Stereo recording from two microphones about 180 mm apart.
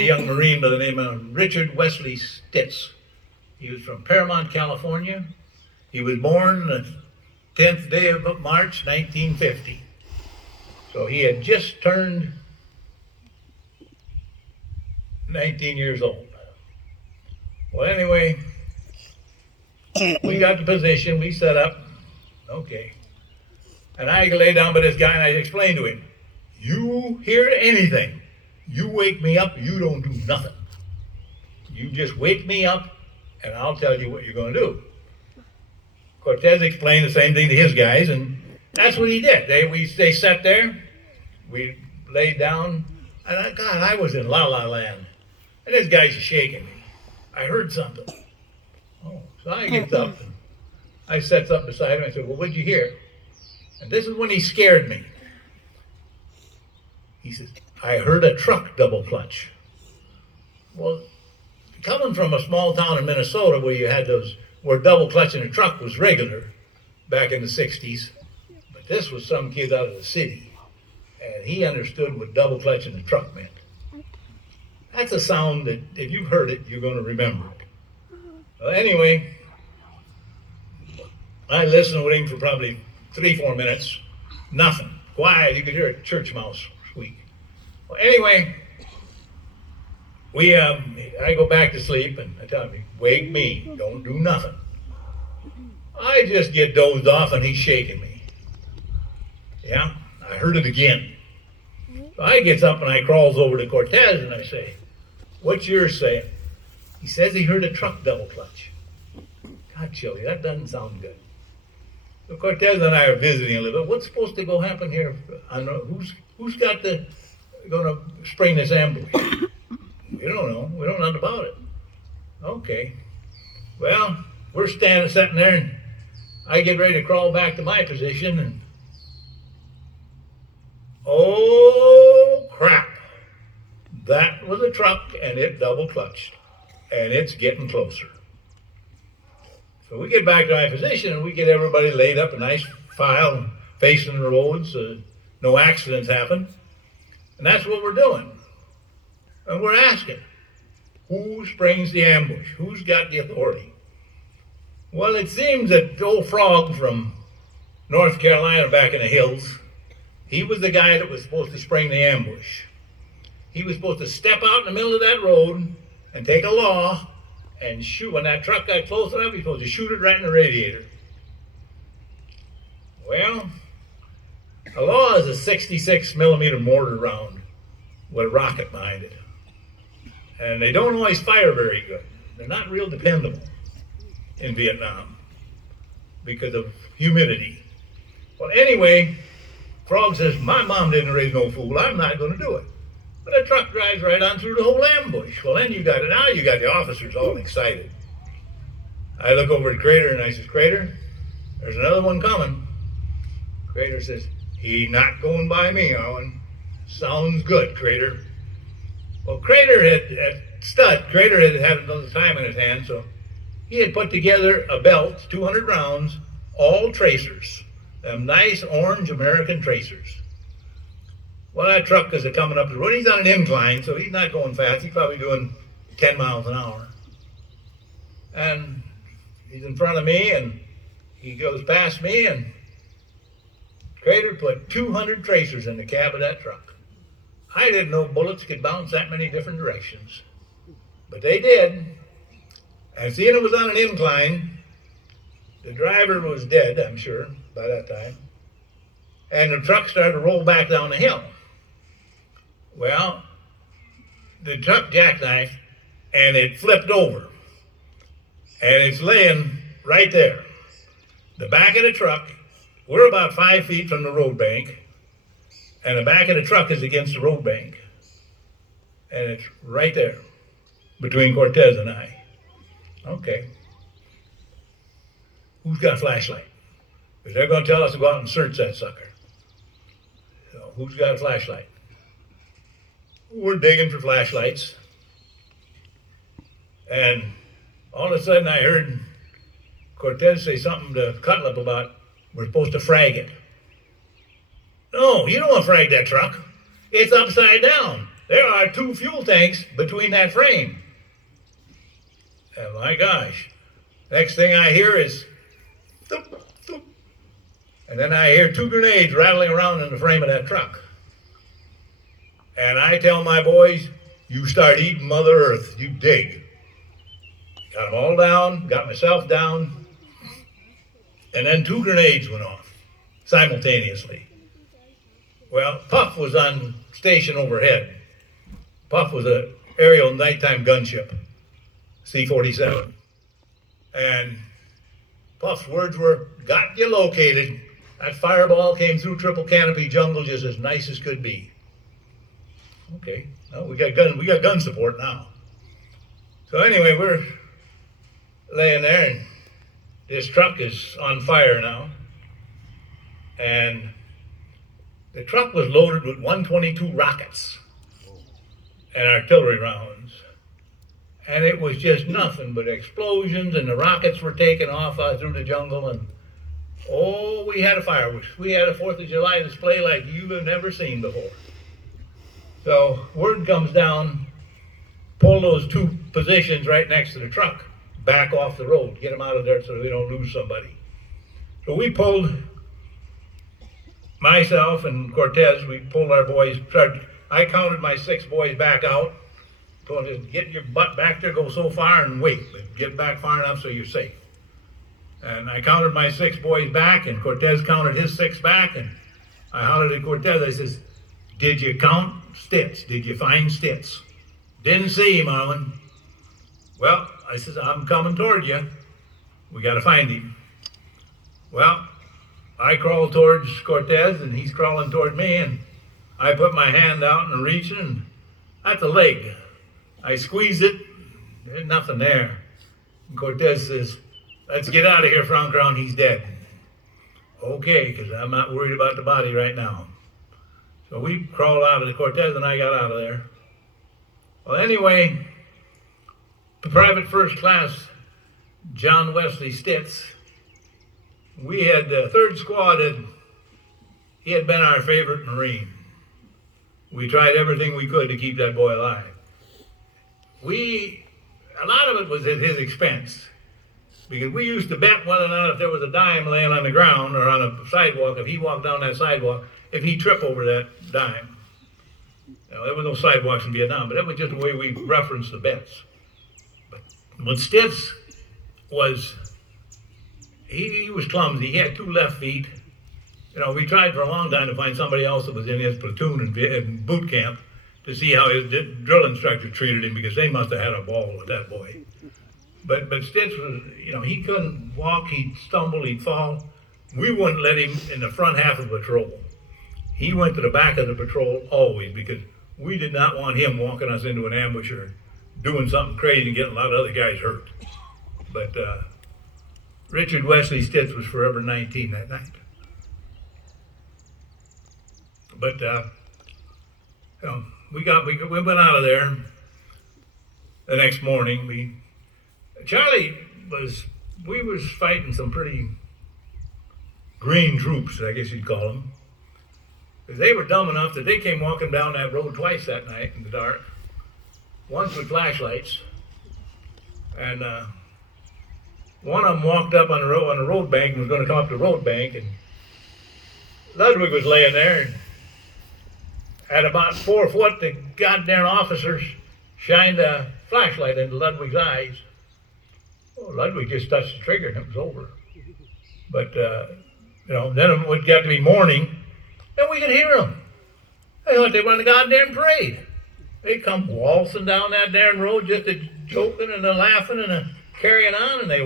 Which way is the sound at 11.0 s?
30° left (ahead or behind).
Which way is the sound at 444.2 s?
35° left (ahead or behind).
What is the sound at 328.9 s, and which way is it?
A man's voice, 30° left (ahead or behind).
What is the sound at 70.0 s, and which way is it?
A man's voice, 30° left (ahead or behind).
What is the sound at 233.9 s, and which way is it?
A man's voice, 30° left (ahead or behind).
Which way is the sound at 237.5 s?
30° left (ahead or behind).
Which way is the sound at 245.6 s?
30° left (ahead or behind).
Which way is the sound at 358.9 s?
35° left (ahead or behind).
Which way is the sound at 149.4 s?
30° left (ahead or behind).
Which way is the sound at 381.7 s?
35° left (ahead or behind).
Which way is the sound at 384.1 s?
35° left (ahead or behind).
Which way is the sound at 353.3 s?
35° left (ahead or behind).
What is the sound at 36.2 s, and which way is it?
A man's voice, 30° left (ahead or behind).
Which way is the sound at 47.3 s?
30° left (ahead or behind).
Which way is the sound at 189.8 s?
30° left (ahead or behind).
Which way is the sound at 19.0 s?
50° left (ahead or behind).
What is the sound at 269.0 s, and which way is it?
A man's voice, 25° left (ahead or behind).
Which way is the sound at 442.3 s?
35° left (ahead or behind).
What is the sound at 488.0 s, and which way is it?
A man's voice, 35° left (ahead or behind).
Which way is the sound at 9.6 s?
Centre (ahead or behind).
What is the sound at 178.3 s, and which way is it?
A man's voice, 30° left (ahead or behind).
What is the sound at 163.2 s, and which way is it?
A man's voice, 30° left (ahead or behind).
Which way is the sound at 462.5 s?
35° left (ahead or behind).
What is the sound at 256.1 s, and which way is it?
A man's voice, 30° left (ahead or behind).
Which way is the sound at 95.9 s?
30° left (ahead or behind).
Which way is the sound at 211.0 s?
30° left (ahead or behind).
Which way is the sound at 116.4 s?
30° left (ahead or behind).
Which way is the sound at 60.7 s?
25° left (ahead or behind).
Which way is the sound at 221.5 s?
30° left (ahead or behind).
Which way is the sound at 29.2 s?
30° left (ahead or behind).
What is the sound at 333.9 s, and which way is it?
Speech, 35° left (ahead or behind).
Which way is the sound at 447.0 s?
35° left (ahead or behind).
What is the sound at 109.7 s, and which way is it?
A man's voice, 30° left (ahead or behind).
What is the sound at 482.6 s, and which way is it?
A man's voice, 35° left (ahead or behind).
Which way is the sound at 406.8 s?
35° left (ahead or behind).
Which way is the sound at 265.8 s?
30° left (ahead or behind).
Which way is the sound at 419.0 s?
35° left (ahead or behind).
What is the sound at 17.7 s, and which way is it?
A man's voice, 30° left (ahead or behind).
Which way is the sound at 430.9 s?
35° left (ahead or behind).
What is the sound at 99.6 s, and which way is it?
A man's voice, 30° left (ahead or behind).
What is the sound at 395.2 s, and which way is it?
A man's voice, 35° left (ahead or behind).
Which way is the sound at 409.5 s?
35° left (ahead or behind).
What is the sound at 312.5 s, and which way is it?
A man's voice, 30° left (ahead or behind).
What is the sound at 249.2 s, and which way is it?
A man's voice, 30° left (ahead or behind).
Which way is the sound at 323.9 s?
35° left (ahead or behind).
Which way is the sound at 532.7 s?
Centre (ahead or behind).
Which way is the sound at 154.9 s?
30° left (ahead or behind).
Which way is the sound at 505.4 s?
35° left (ahead or behind).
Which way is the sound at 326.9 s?
30° left (ahead or behind).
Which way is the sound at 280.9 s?
30° left (ahead or behind).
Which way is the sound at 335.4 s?
30° left (ahead or behind).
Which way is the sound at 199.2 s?
30° left (ahead or behind).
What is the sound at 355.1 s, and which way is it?
Speech, 35° left (ahead or behind).